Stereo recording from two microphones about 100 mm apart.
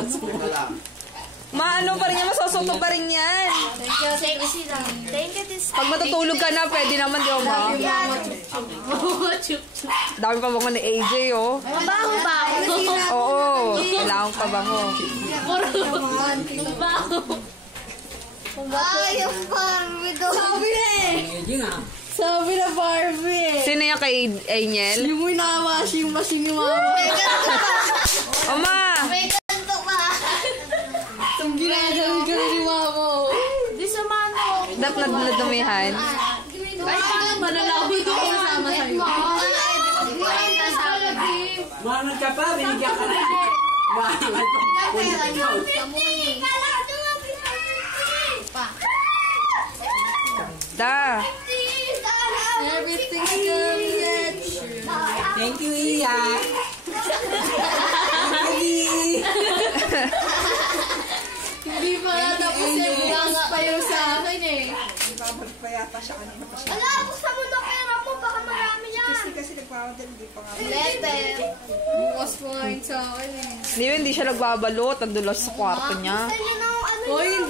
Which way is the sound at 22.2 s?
70° right (ahead or behind).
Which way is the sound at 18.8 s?
35° right (ahead or behind).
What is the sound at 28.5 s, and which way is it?
Speech, 15° left (ahead or behind).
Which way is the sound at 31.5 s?
35° right (ahead or behind).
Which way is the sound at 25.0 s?
45° right (ahead or behind).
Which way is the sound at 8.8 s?
20° right (ahead or behind).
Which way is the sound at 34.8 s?
10° left (ahead or behind).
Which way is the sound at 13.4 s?
20° left (ahead or behind).